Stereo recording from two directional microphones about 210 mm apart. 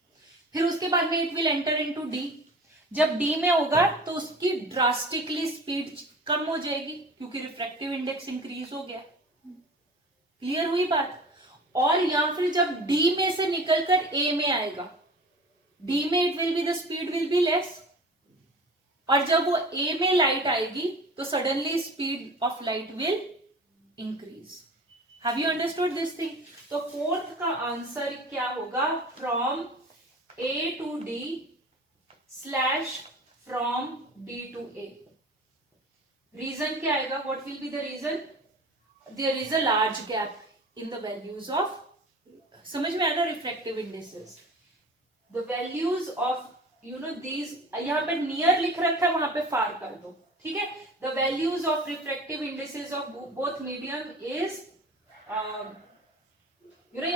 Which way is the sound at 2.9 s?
10° right (ahead or behind).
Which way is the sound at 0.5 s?
20° right (ahead or behind).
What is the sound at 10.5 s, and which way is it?
A woman's voice, 25° right (ahead or behind).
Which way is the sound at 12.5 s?
20° right (ahead or behind).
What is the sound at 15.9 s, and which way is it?
A woman's voice, 20° right (ahead or behind).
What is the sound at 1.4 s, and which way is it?
A woman's voice, 20° right (ahead or behind).